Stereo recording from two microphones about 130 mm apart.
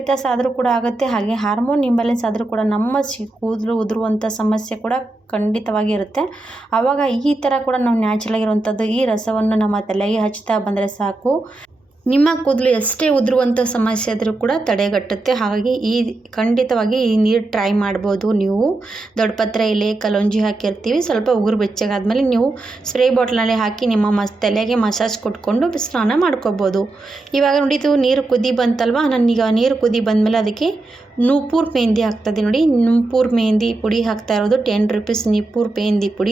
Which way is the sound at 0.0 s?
5° left (ahead or behind).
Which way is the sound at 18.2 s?
Centre (ahead or behind).